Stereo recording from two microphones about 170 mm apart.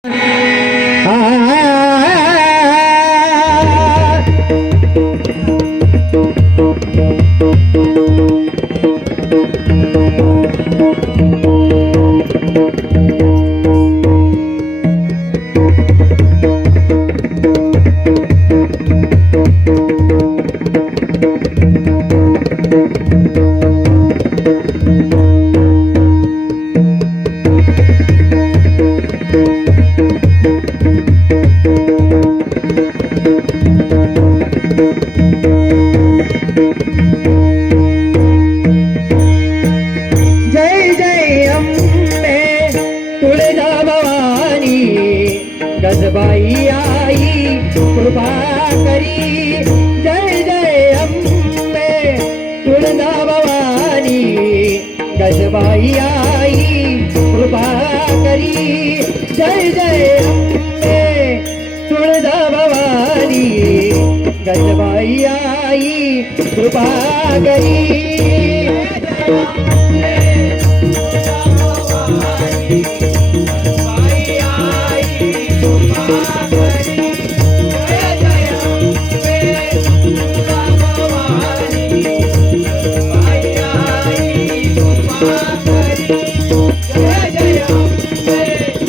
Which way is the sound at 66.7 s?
Centre (ahead or behind).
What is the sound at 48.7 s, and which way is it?
Music, 5° left (ahead or behind).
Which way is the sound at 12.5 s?
Centre (ahead or behind).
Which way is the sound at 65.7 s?
5° left (ahead or behind).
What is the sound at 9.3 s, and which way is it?
Tabla, centre (ahead or behind).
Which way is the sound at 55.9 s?
55° right (ahead or behind).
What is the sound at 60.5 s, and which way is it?
Music, 15° right (ahead or behind).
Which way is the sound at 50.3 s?
Centre (ahead or behind).